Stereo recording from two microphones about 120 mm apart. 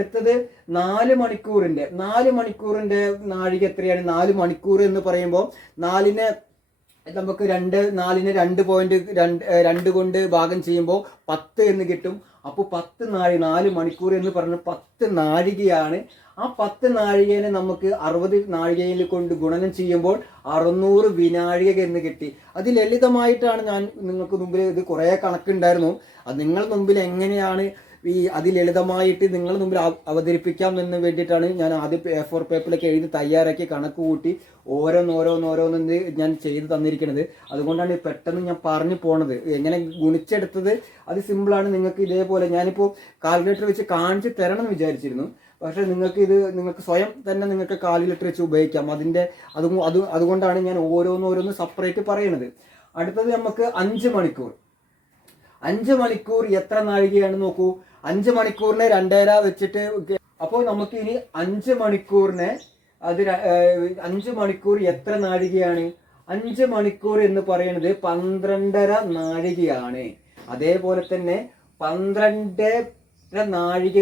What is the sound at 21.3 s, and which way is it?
Speech, 5° left (ahead or behind).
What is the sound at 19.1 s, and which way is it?
Speech, 30° left (ahead or behind).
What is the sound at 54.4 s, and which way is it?
Speech, 25° left (ahead or behind).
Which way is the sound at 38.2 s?
30° left (ahead or behind).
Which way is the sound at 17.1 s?
25° left (ahead or behind).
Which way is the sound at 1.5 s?
35° left (ahead or behind).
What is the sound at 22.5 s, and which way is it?
Speech, 35° left (ahead or behind).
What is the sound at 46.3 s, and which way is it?
Speech, 25° left (ahead or behind).